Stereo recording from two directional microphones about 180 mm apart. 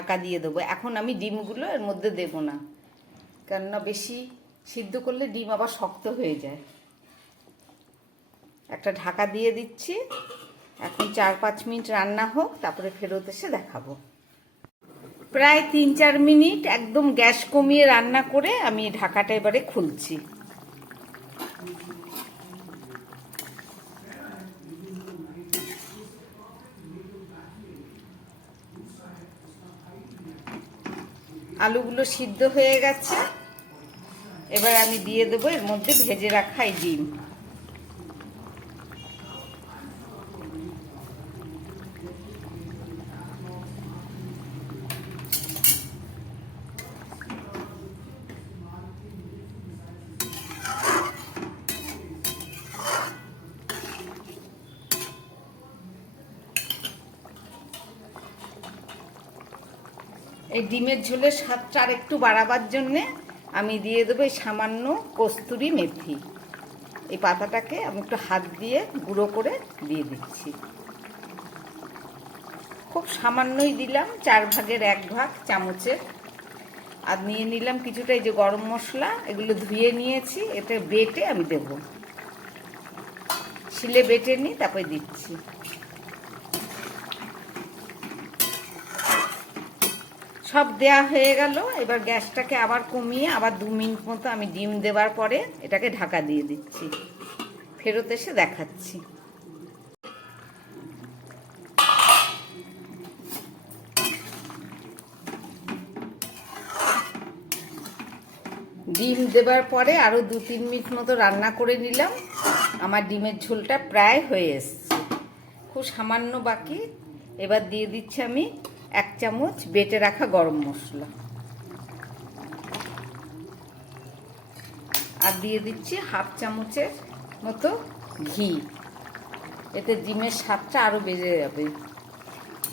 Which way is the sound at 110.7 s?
15° left (ahead or behind).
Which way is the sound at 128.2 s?
15° left (ahead or behind).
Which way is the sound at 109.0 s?
20° left (ahead or behind).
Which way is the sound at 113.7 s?
10° left (ahead or behind).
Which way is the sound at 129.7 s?
20° left (ahead or behind).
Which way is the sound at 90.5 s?
5° left (ahead or behind).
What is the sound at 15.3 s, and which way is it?
A woman's voice, centre (ahead or behind).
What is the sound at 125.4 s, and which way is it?
Speech, 10° left (ahead or behind).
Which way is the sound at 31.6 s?
20° left (ahead or behind).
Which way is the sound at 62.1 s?
10° left (ahead or behind).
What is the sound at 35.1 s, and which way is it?
Speech, centre (ahead or behind).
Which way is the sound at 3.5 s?
20° right (ahead or behind).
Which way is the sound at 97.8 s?
5° right (ahead or behind).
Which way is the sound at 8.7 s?
5° right (ahead or behind).